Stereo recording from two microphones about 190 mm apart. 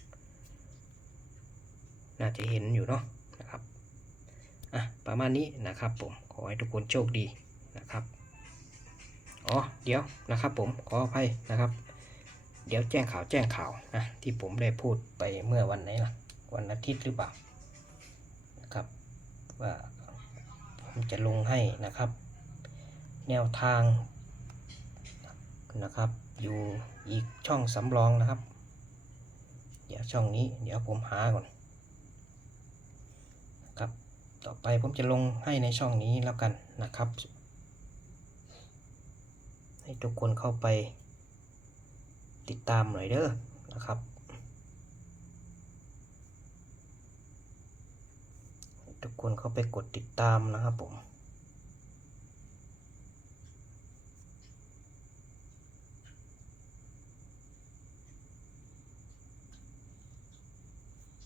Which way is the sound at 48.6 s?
15° right (ahead or behind).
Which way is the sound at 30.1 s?
25° right (ahead or behind).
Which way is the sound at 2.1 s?
Centre (ahead or behind).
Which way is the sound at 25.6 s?
20° right (ahead or behind).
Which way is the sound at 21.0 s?
25° right (ahead or behind).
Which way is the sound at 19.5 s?
30° right (ahead or behind).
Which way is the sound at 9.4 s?
5° right (ahead or behind).